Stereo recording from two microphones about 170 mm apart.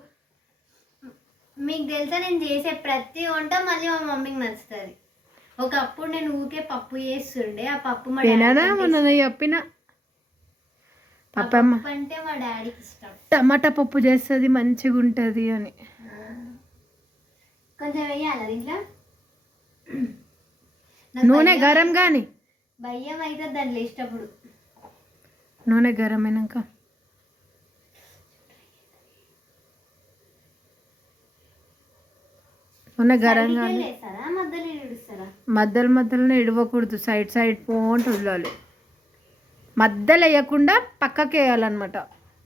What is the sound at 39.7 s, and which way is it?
Speech, 10° right (ahead or behind).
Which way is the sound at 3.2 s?
10° right (ahead or behind).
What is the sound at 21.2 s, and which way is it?
Speech, 15° right (ahead or behind).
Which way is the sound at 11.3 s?
10° right (ahead or behind).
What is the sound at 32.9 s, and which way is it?
Speech, 10° right (ahead or behind).